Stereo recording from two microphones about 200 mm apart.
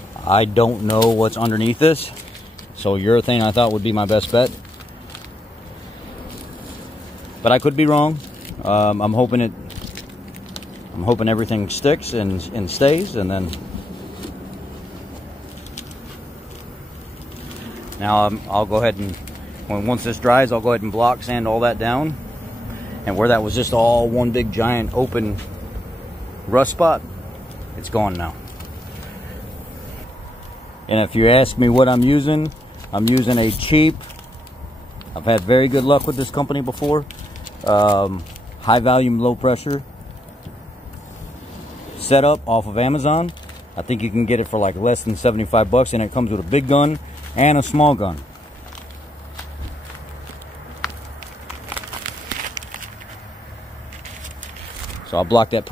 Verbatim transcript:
I don't know what's underneath this, so urethane I thought would be my best bet. But I could be wrong. Um, I'm hoping it. I'm hoping everything sticks and and stays, and then. Now um, I'll go ahead and when once this dries, I'll go ahead and block sand all that down, and where that was just all one big giant open rust spot, it's gone now. And if you ask me what I'm using, I'm using a cheap. I've had very good luck with this company before. Um, high volume, low pressure setup off of Amazon. I think you can get it for like less than seventy-five bucks, and it comes with a big gun and a small gun. So I'll block that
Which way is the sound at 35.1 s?
25° left (ahead or behind).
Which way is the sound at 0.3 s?
30° left (ahead or behind).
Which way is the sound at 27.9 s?
10° left (ahead or behind).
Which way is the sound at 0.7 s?
20° left (ahead or behind).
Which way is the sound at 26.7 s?
15° right (ahead or behind).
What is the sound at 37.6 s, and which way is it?
Speech, 20° left (ahead or behind).